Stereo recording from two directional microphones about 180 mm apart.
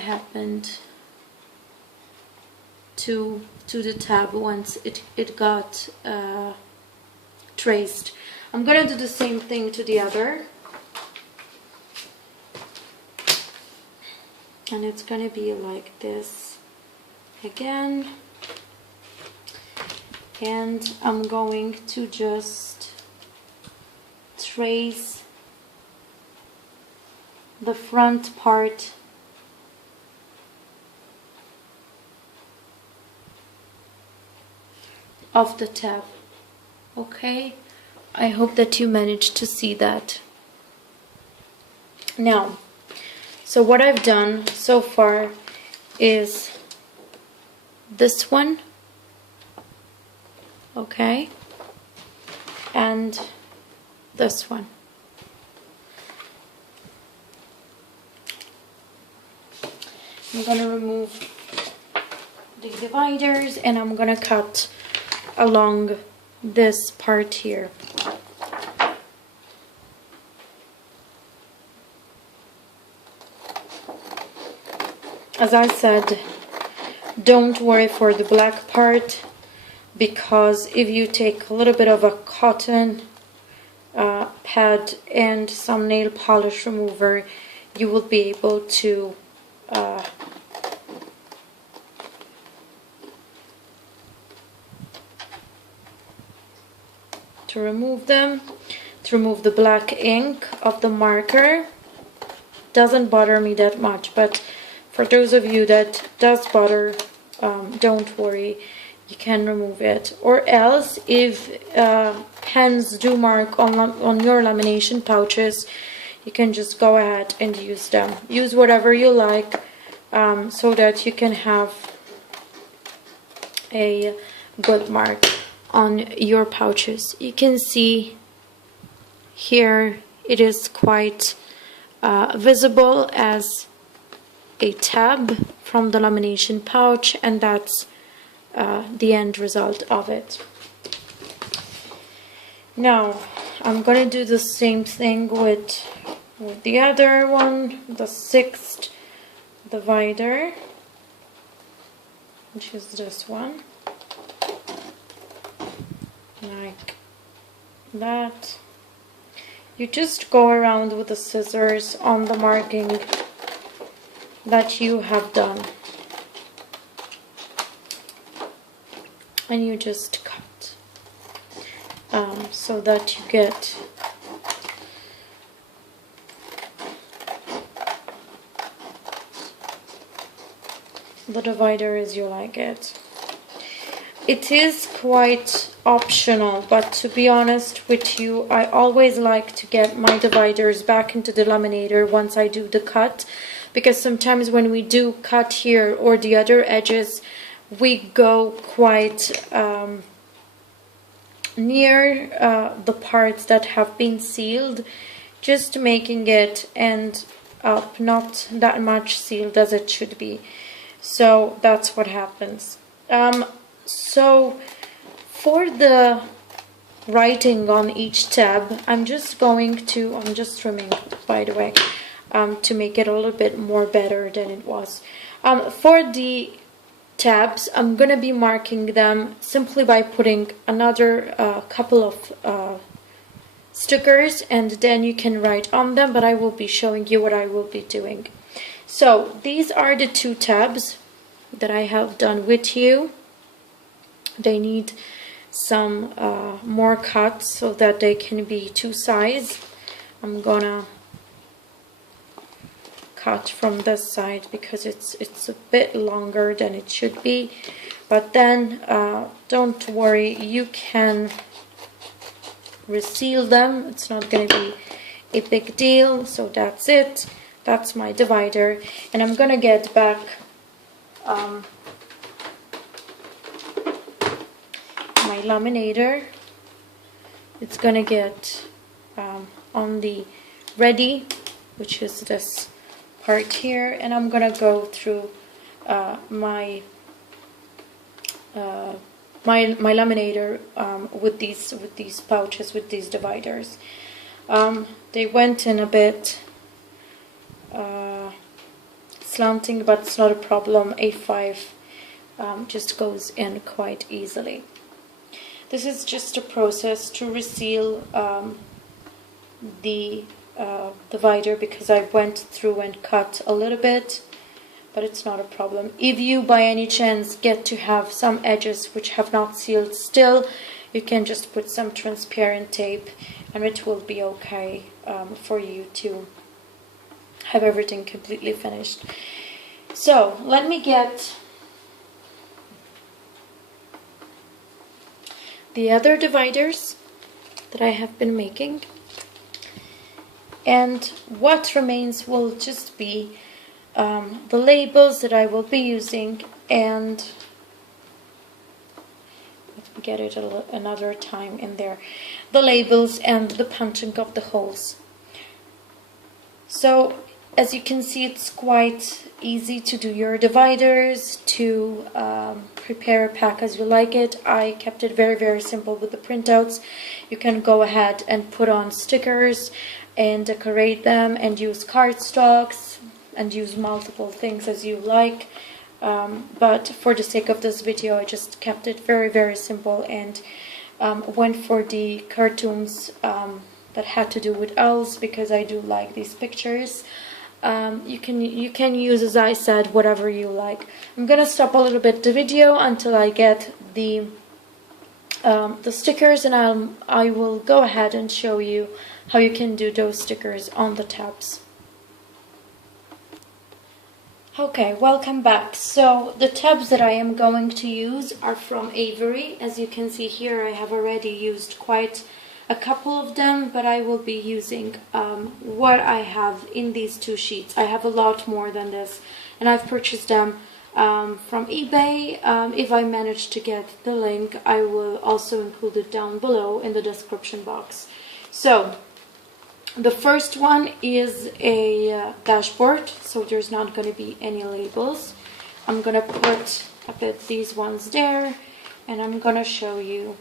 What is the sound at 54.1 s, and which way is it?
A woman's voice, 45° right (ahead or behind).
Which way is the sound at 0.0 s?
55° right (ahead or behind).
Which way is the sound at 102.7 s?
40° right (ahead or behind).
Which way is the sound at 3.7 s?
55° right (ahead or behind).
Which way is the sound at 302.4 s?
45° right (ahead or behind).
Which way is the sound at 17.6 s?
40° right (ahead or behind).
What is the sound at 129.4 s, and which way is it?
Speech, 45° right (ahead or behind).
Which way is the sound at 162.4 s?
45° right (ahead or behind).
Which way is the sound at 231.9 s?
45° right (ahead or behind).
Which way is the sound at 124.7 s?
40° right (ahead or behind).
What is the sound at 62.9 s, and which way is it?
A woman's voice, 25° right (ahead or behind).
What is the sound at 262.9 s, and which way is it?
Speech, 45° right (ahead or behind).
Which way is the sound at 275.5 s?
45° right (ahead or behind).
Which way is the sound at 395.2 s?
45° right (ahead or behind).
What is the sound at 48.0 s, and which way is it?
A woman's voice, 45° right (ahead or behind).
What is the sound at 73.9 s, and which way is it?
Drawer open or close, 15° right (ahead or behind).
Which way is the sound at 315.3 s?
40° right (ahead or behind).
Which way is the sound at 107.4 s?
40° right (ahead or behind).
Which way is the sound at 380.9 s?
45° right (ahead or behind).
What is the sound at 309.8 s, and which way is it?
A woman's voice, 45° right (ahead or behind).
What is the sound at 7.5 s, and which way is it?
A woman's voice, 55° right (ahead or behind).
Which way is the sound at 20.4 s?
40° right (ahead or behind).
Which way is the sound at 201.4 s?
45° right (ahead or behind).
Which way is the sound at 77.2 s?
40° right (ahead or behind).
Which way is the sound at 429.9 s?
40° right (ahead or behind).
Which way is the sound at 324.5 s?
45° right (ahead or behind).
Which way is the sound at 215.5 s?
45° right (ahead or behind).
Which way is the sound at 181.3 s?
40° right (ahead or behind).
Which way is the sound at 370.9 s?
45° right (ahead or behind).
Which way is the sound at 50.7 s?
45° right (ahead or behind).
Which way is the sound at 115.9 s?
45° right (ahead or behind).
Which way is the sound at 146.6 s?
45° right (ahead or behind).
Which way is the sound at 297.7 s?
45° right (ahead or behind).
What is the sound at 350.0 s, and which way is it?
Speech, 40° right (ahead or behind).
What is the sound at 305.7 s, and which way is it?
A woman's voice, 45° right (ahead or behind).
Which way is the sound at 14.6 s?
40° right (ahead or behind).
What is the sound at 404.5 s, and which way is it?
A woman's voice, 45° right (ahead or behind).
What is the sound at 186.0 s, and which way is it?
Speech, 40° right (ahead or behind).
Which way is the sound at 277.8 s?
45° right (ahead or behind).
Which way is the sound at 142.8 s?
45° right (ahead or behind).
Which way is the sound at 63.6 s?
40° right (ahead or behind).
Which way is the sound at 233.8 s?
45° right (ahead or behind).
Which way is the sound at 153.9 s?
20° right (ahead or behind).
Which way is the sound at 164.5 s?
45° right (ahead or behind).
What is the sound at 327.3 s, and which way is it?
A woman's voice, 45° right (ahead or behind).